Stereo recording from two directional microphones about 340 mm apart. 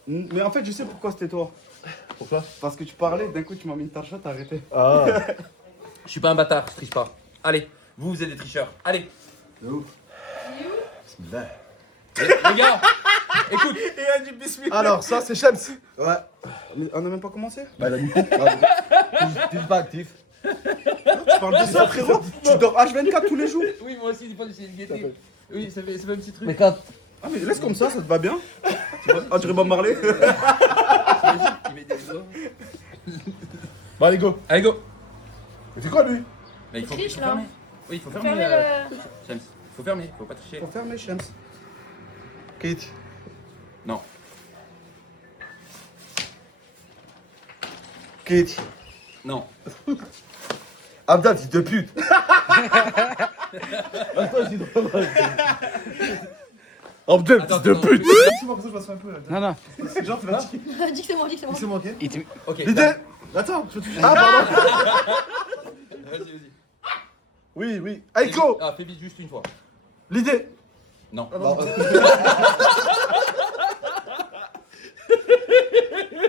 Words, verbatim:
Mais en fait, je sais pourquoi c'était toi. Pourquoi? Parce que tu parlais, d'un coup tu m'as mis une tarcha, t'as arrêté. Ah. Je suis pas un bâtard, je triche pas. Allez, vous, vous êtes des tricheurs. Allez. De ouf. Bismillah. Les gars, écoute. Et il a dit bismillah. Alors, ça, c'est Shams. Ouais. On n'a même pas commencé? Bah, il a mis. Tu n'es pas actif. Tu parles de ça, frérot? Tu dors H vingt-quatre tous les jours? Oui, moi aussi, des fois, j'essaie de guetter. Oui, ça fait, ça fait un petit truc. Mais quand... Ah, mais laisse comme ça, ça te va bien? Ah, tu Bob Marley? Bon, allez, go. Allez, go. Mais c'est quoi, lui? Mais il faut, triche, il faut fermer. Oui, il faut, faut fermer, fermer euh... le... Shams. Il faut fermer, il faut pas tricher. Il faut fermer, Shams. Kate. Non. Kate. Non. Abdel, fils de pute. Attends, j'ai trop mal. Abdel, fils de pute. Non, non. C'est genre, tu vas dire. Dis que c'est moi, dis que c'est moi. C'est moi, ok. Ok. L'idée. Attends, je te touche. Ah, pardon. Vas-y, vas-y. Oui, oui. Allez, go. Ah, fais vite juste une fois. L'idée. Non. Ah, non.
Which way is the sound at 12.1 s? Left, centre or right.
Centre.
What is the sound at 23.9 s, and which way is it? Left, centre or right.
Speech, centre.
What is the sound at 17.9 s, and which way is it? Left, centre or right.
Speech, left.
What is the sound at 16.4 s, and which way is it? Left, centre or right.
Speech, centre.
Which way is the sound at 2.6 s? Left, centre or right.
Centre.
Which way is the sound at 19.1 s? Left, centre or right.
Left.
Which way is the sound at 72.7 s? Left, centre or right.
Centre.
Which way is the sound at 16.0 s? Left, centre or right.
Centre.